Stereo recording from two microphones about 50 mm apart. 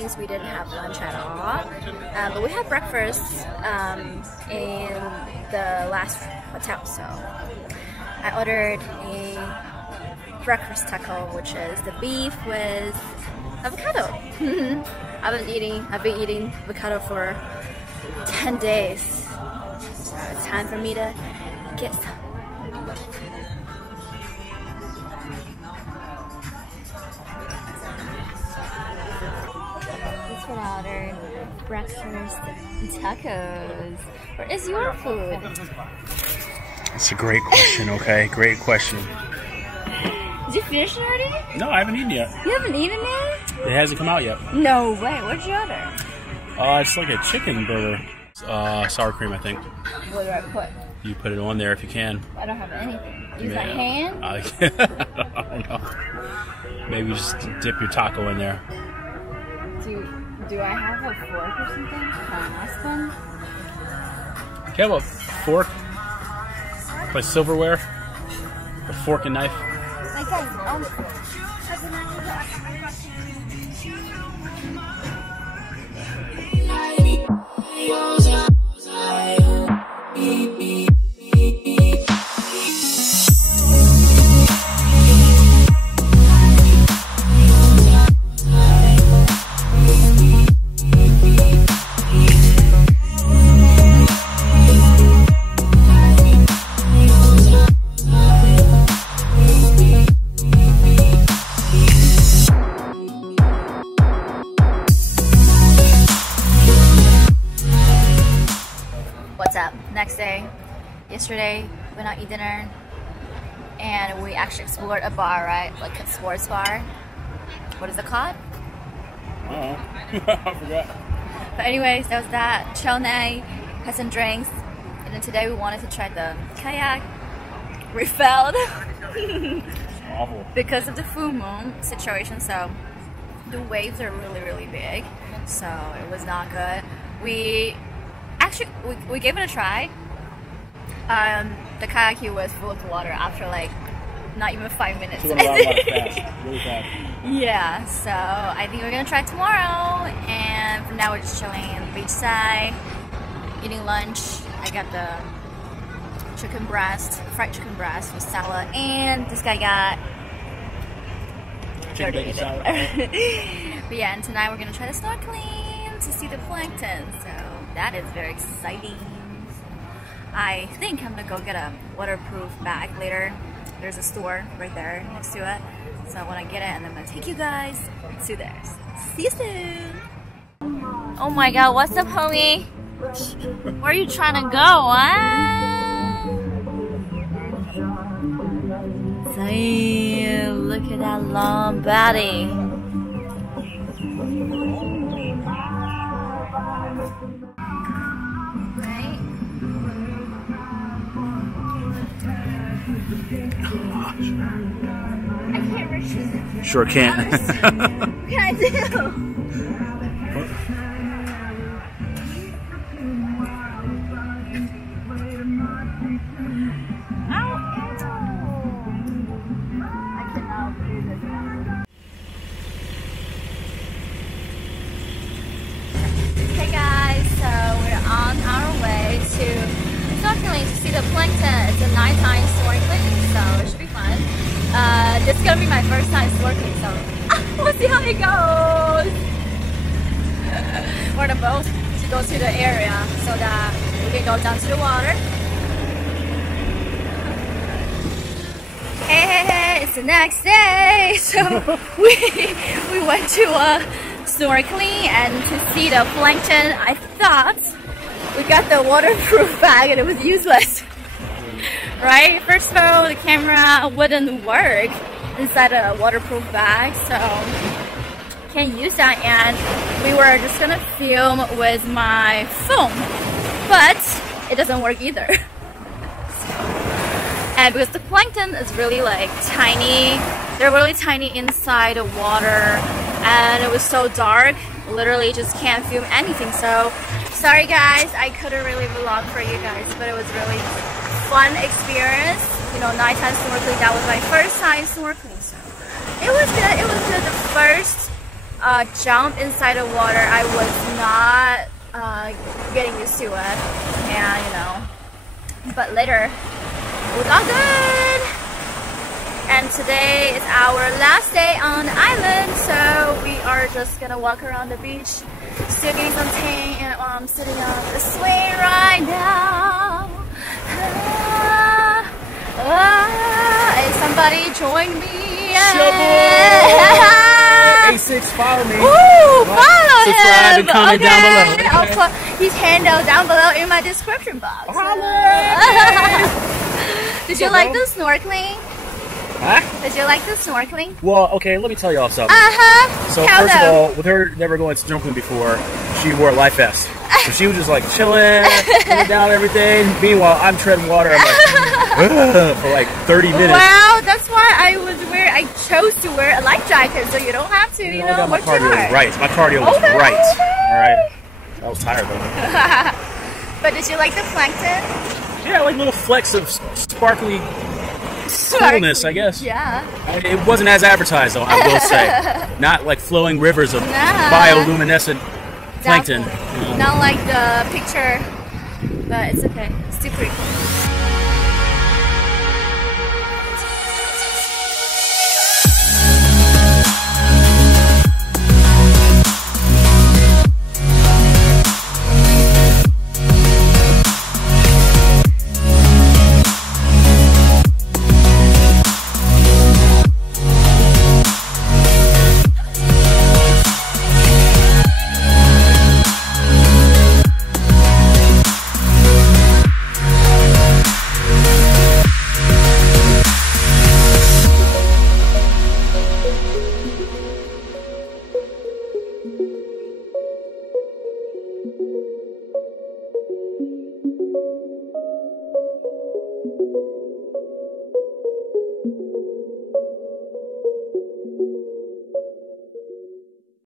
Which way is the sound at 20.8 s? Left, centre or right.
Centre.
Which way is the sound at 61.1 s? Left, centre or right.
Centre.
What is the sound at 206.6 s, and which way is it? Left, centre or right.
Speech, right.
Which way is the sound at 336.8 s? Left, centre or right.
Centre.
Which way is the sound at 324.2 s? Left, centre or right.
Centre.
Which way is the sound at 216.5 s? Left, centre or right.
Centre.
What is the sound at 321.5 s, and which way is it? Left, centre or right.
Female singing, right.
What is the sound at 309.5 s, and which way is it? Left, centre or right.
Speech, right.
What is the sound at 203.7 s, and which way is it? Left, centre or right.
Music, right.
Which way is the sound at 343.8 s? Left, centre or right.
Right.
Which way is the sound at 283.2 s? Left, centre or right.
Centre.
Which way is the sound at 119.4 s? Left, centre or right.
Centre.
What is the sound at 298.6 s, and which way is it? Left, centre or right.
Speech, right.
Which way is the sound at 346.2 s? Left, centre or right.
Right.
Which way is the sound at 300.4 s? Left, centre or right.
Left.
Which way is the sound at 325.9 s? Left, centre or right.
Centre.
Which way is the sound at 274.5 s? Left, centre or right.
Right.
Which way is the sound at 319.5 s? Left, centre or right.
Right.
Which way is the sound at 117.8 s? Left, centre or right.
Centre.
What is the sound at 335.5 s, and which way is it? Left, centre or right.
Speech, centre.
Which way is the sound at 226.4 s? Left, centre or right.
Centre.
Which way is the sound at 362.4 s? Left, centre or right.
Centre.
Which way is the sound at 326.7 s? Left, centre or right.
Centre.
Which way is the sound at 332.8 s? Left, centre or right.
Right.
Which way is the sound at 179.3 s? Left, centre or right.
Centre.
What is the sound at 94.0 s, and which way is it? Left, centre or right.
Music, centre.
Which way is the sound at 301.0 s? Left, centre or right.
Right.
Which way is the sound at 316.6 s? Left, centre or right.
Right.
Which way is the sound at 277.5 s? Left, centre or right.
Centre.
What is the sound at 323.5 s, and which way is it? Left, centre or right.
Music, centre.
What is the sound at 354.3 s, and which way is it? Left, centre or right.
Speech, right.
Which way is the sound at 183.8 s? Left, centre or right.
Centre.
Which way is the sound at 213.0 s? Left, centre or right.
Centre.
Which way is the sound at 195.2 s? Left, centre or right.
Right.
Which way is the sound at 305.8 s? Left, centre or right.
Centre.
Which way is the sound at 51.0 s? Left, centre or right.
Centre.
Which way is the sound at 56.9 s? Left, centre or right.
Right.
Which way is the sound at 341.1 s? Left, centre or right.
Right.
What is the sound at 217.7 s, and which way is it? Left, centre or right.
Music, centre.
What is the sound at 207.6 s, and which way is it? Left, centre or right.
Music, right.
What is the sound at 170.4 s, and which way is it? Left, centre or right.
A woman's voice, centre.